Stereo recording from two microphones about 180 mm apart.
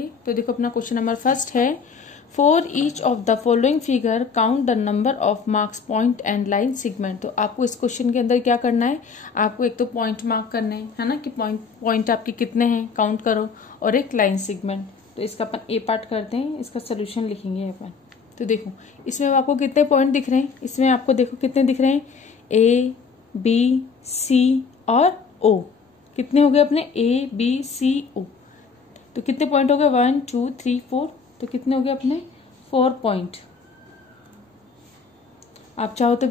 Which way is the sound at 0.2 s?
50° left (ahead or behind).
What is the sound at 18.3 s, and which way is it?
A woman's voice, 40° left (ahead or behind).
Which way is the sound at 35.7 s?
35° left (ahead or behind).